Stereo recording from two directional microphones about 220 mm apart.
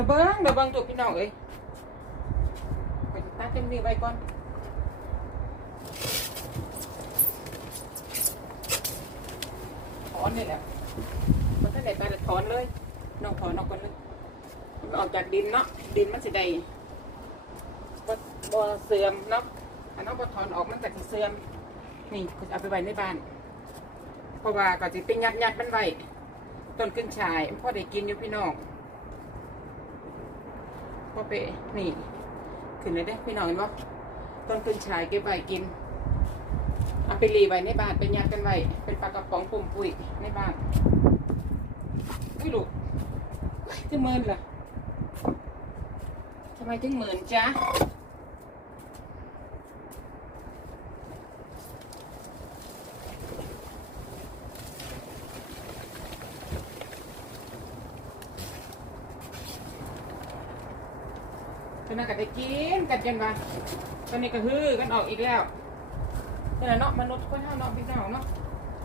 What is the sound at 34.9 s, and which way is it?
Speech, 15° left (ahead or behind).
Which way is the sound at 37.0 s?
25° left (ahead or behind).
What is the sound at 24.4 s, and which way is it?
Speech, 5° left (ahead or behind).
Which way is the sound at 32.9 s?
10° left (ahead or behind).